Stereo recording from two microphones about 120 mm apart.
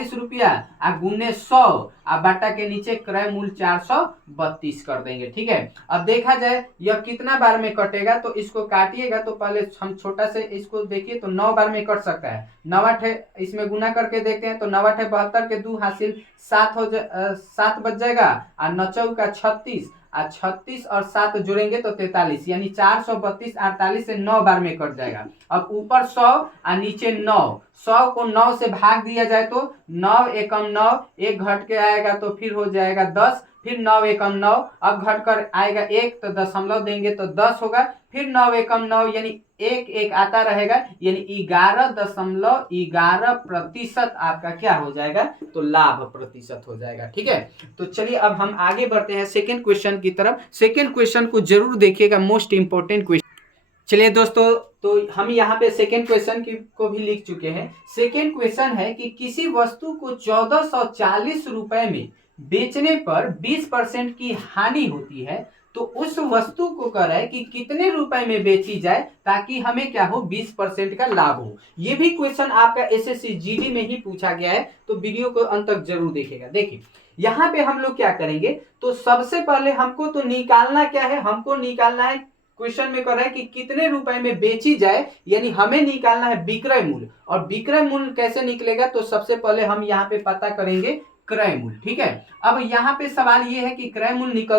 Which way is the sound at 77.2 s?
25° right (ahead or behind).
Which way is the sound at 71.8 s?
45° right (ahead or behind).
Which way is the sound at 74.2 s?
50° right (ahead or behind).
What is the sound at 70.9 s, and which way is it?
A woman's voice, 30° right (ahead or behind).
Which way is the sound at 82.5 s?
30° right (ahead or behind).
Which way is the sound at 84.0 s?
35° right (ahead or behind).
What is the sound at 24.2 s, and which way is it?
Speech, 20° right (ahead or behind).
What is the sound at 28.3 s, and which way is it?
Speech, 25° right (ahead or behind).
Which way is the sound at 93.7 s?
20° right (ahead or behind).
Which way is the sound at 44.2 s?
20° right (ahead or behind).